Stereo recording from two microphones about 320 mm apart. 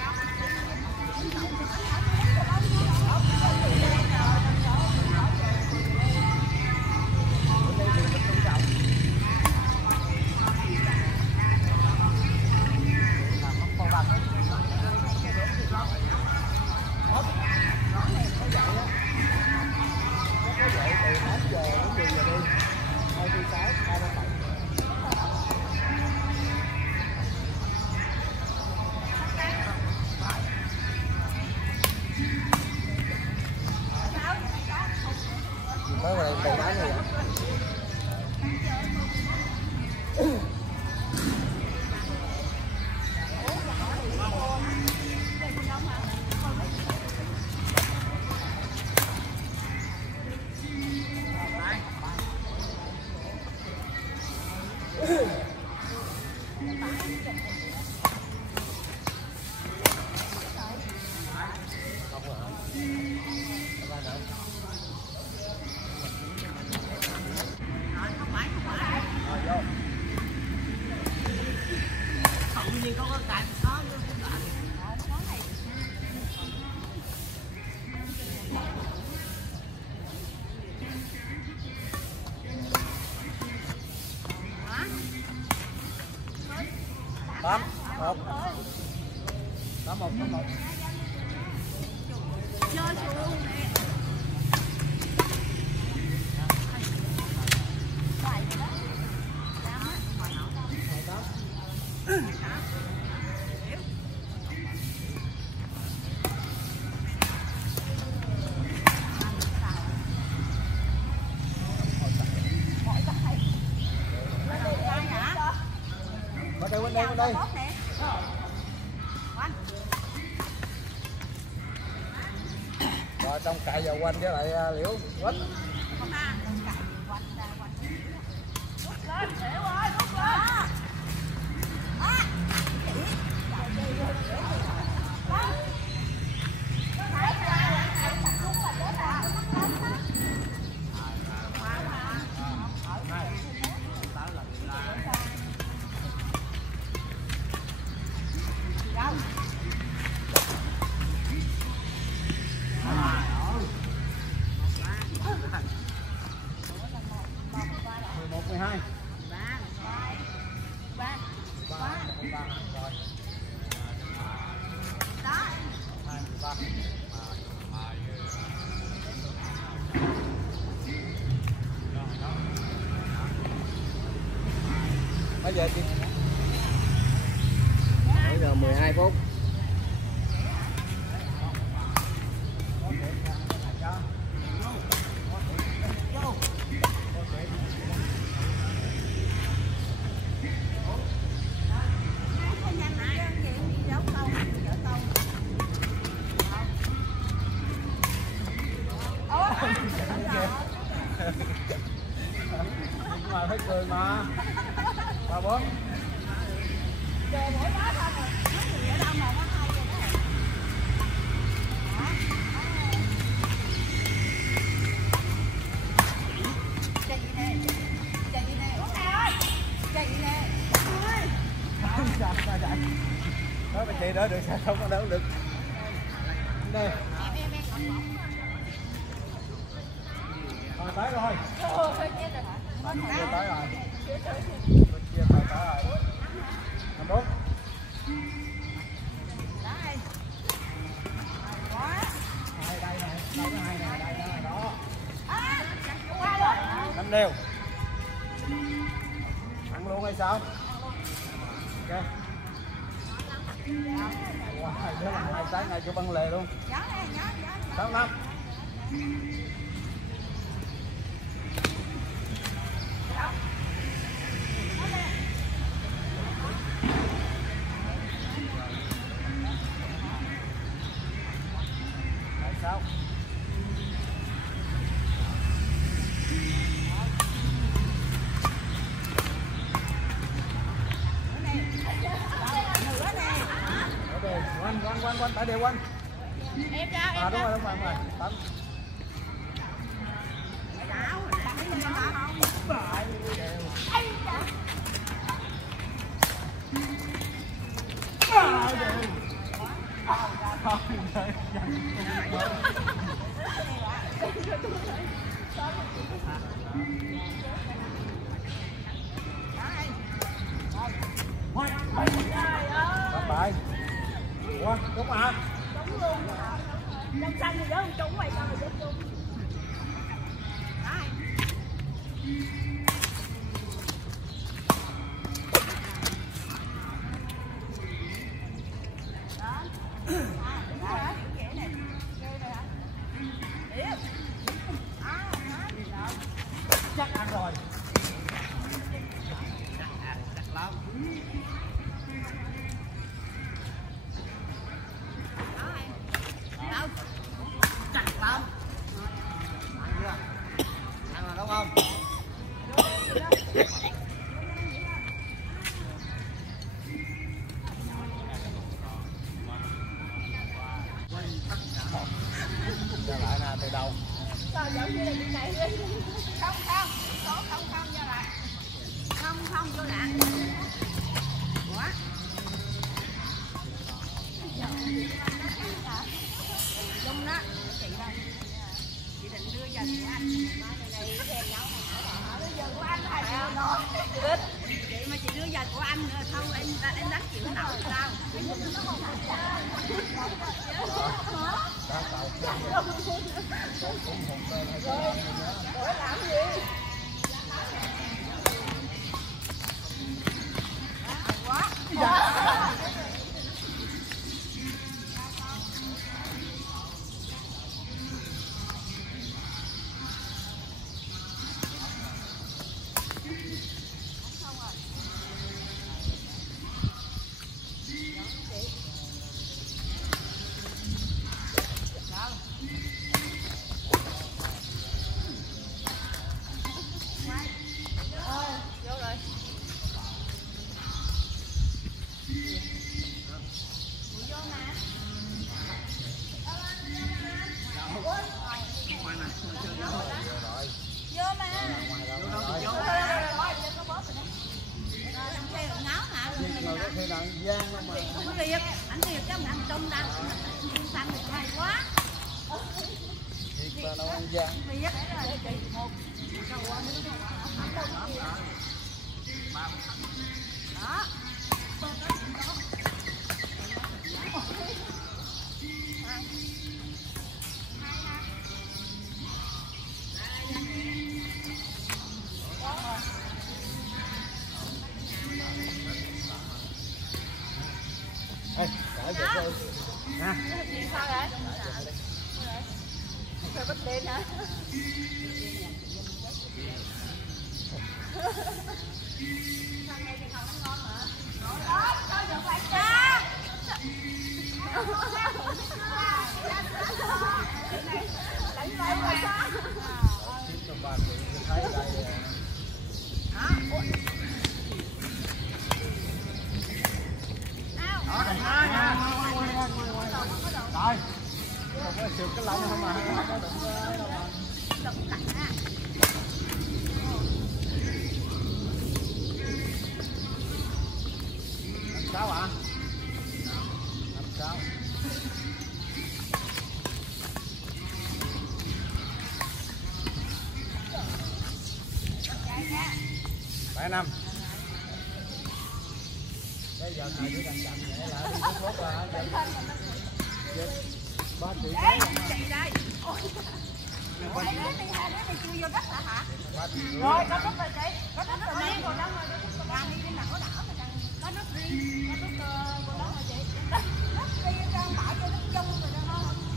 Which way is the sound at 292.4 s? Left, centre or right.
Centre.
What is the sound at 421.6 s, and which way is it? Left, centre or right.
Chop, centre.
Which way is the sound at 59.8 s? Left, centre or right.
Centre.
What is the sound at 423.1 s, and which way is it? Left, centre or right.
Music, centre.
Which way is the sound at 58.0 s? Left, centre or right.
Centre.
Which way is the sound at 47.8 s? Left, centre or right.
Centre.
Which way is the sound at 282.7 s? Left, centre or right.
Centre.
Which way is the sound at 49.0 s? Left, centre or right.
Centre.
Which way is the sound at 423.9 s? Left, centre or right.
Centre.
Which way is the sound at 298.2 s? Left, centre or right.
Centre.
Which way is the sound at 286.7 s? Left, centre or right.
Centre.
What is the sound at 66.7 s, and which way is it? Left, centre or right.
Run, centre.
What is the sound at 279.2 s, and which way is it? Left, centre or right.
Music, centre.